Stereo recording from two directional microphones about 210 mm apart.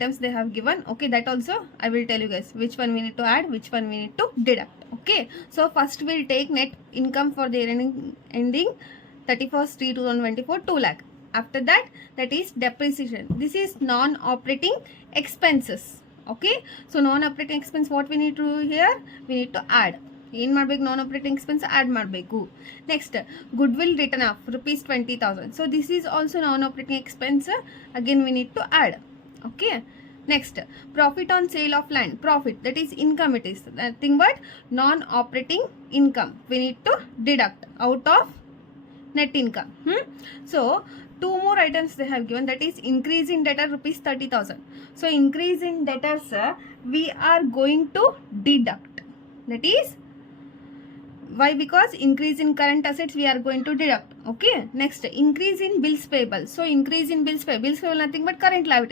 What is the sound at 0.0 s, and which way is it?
A woman's voice, 45° left (ahead or behind).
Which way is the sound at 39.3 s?
45° left (ahead or behind).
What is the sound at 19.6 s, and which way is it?
A woman's voice, 45° left (ahead or behind).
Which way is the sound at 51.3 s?
45° left (ahead or behind).